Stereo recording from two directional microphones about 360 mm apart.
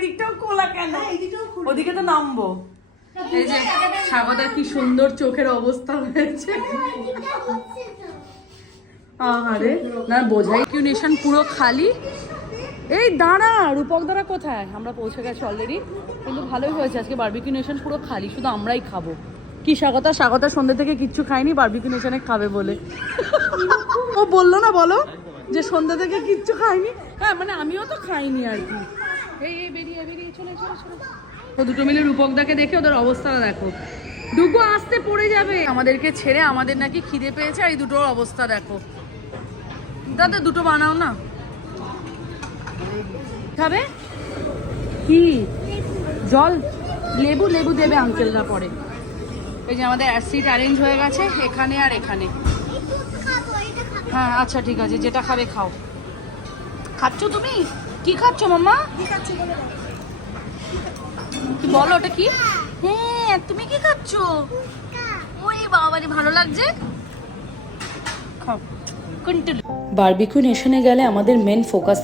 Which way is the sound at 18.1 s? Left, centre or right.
Centre.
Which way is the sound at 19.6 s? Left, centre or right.
Right.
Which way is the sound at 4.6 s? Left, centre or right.
Centre.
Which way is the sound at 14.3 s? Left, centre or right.
Centre.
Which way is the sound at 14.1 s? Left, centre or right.
Right.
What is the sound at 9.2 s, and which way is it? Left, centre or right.
A woman's voice, centre.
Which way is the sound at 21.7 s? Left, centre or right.
Centre.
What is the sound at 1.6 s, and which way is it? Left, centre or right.
A woman's voice, centre.